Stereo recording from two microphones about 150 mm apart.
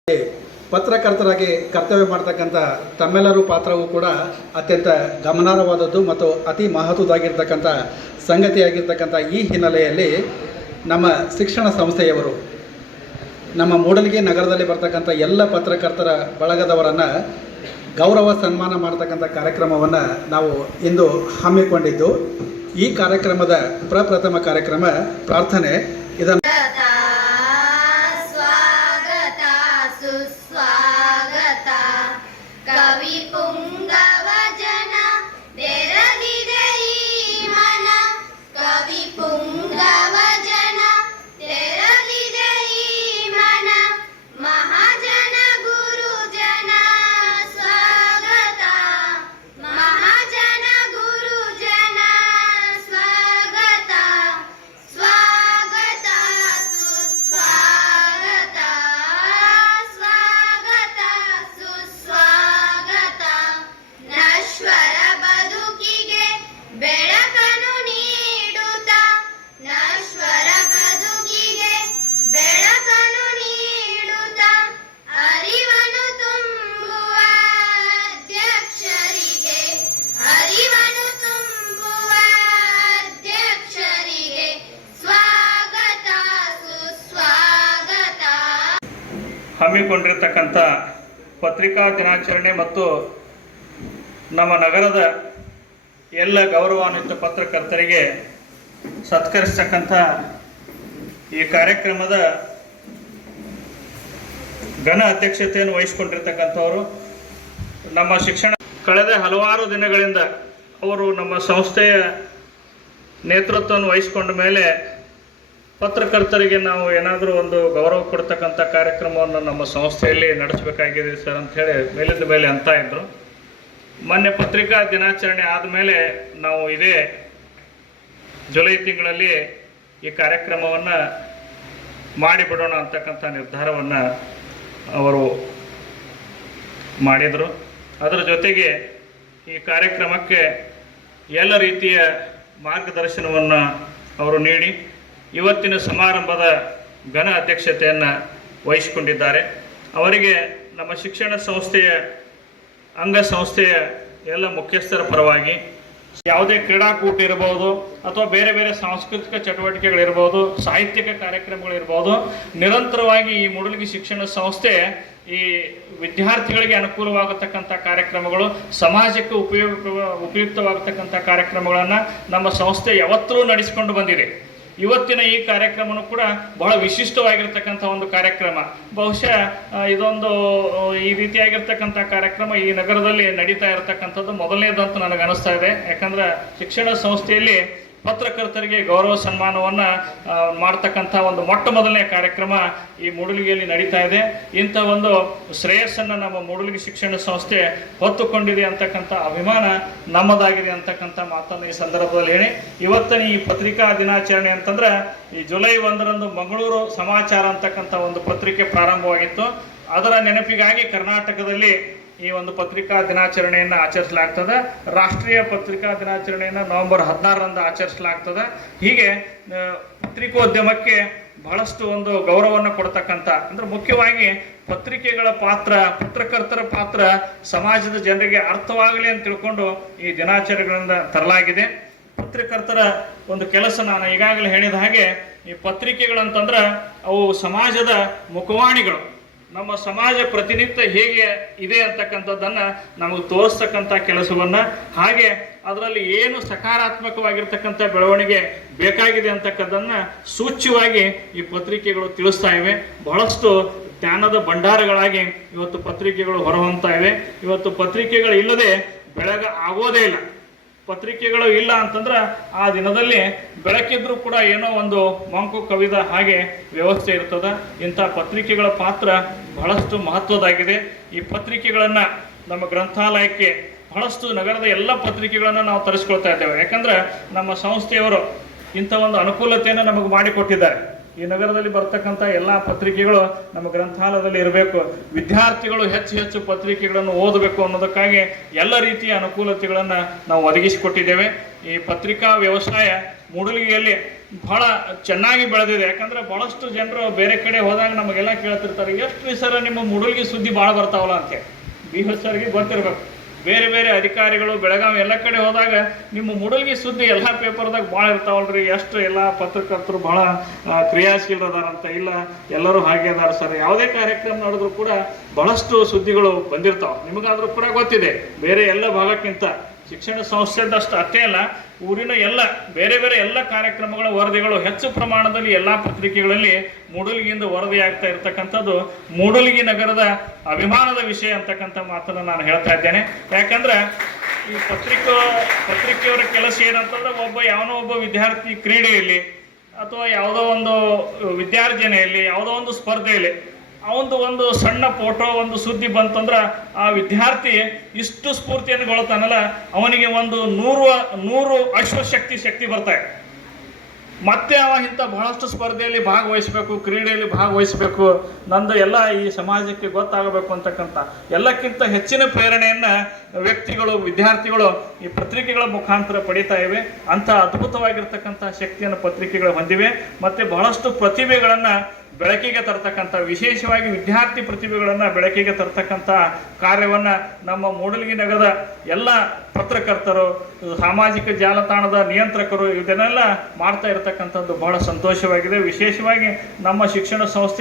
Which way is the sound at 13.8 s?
40° right (ahead or behind).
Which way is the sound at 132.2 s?
55° right (ahead or behind).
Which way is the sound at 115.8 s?
65° right (ahead or behind).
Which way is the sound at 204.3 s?
30° right (ahead or behind).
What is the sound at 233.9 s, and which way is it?
A man's voice, 60° right (ahead or behind).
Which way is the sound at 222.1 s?
60° right (ahead or behind).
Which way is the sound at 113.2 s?
70° right (ahead or behind).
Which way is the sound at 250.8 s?
60° right (ahead or behind).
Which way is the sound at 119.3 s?
40° right (ahead or behind).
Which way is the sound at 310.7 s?
55° right (ahead or behind).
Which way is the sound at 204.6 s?
55° right (ahead or behind).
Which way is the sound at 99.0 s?
90° right.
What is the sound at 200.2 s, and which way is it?
A man's voice, 55° right (ahead or behind).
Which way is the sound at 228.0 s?
60° right (ahead or behind).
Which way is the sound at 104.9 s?
55° right (ahead or behind).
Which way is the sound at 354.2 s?
65° right (ahead or behind).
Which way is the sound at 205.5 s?
55° right (ahead or behind).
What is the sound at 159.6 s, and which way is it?
A man's voice, 50° right (ahead or behind).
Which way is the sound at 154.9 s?
50° right (ahead or behind).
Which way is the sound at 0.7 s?
50° right (ahead or behind).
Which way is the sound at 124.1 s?
55° right (ahead or behind).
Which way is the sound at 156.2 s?
55° right (ahead or behind).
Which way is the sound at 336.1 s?
65° right (ahead or behind).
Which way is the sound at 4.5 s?
45° right (ahead or behind).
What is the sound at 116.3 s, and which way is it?
A man's voice, 45° right (ahead or behind).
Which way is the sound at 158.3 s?
30° right (ahead or behind).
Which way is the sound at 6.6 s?
40° right (ahead or behind).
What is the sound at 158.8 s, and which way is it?
A man's voice, 55° right (ahead or behind).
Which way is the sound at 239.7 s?
70° right (ahead or behind).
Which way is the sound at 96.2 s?
55° right (ahead or behind).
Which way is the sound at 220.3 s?
60° right (ahead or behind).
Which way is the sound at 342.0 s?
65° right (ahead or behind).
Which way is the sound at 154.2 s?
40° right (ahead or behind).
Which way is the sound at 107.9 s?
55° right (ahead or behind).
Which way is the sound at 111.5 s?
60° right (ahead or behind).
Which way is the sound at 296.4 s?
60° right (ahead or behind).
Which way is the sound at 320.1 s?
65° right (ahead or behind).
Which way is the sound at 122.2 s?
55° right (ahead or behind).